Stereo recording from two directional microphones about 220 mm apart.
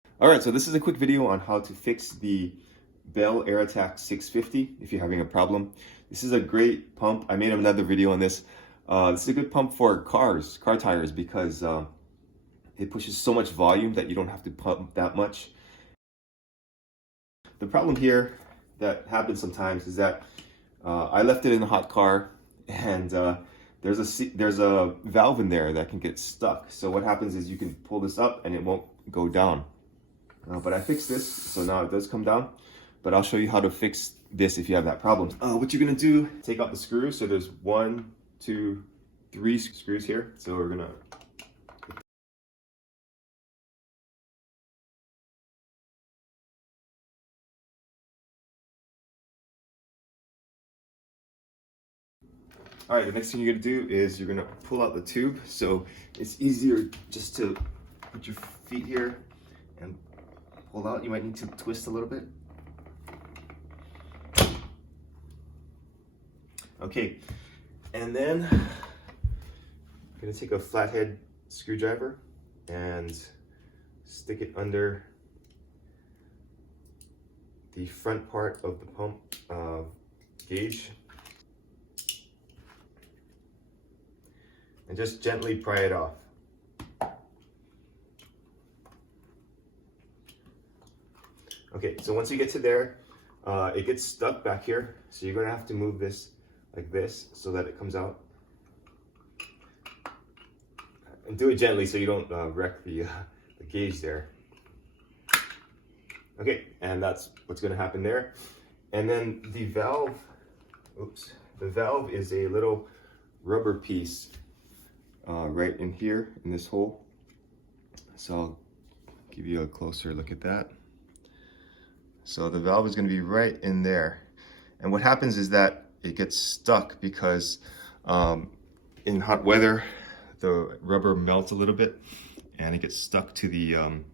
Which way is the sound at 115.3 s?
30° right (ahead or behind).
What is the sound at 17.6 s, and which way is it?
Speech, 30° right (ahead or behind).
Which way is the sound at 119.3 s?
35° right (ahead or behind).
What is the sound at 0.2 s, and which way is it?
Speech, 30° right (ahead or behind).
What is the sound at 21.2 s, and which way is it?
Speech, 25° right (ahead or behind).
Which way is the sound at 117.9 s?
30° right (ahead or behind).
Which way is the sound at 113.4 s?
20° right (ahead or behind).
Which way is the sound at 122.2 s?
20° right (ahead or behind).